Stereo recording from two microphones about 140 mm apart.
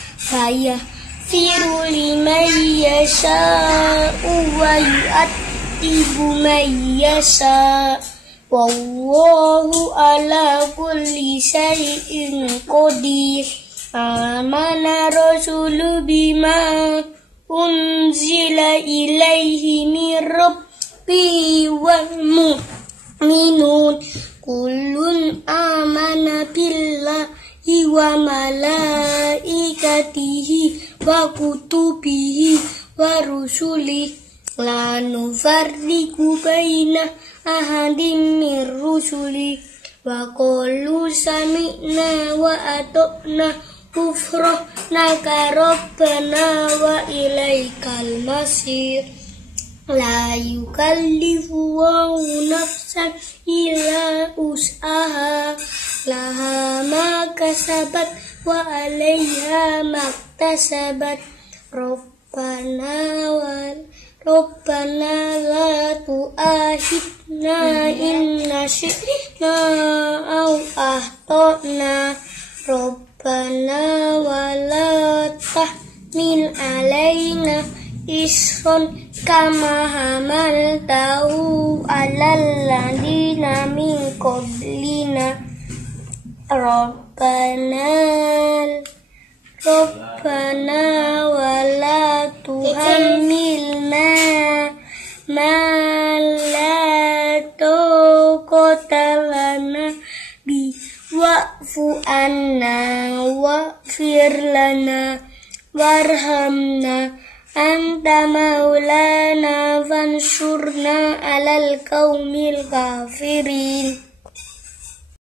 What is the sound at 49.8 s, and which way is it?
Speech, 10° right (ahead or behind).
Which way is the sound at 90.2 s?
Centre (ahead or behind).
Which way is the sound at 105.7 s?
Centre (ahead or behind).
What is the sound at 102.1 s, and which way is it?
Child singing, centre (ahead or behind).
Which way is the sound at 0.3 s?
10° right (ahead or behind).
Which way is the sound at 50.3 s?
10° right (ahead or behind).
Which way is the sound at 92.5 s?
25° right (ahead or behind).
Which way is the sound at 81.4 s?
Centre (ahead or behind).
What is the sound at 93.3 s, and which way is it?
Child singing, centre (ahead or behind).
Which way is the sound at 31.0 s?
5° right (ahead or behind).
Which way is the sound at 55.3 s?
10° right (ahead or behind).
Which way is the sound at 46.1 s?
5° right (ahead or behind).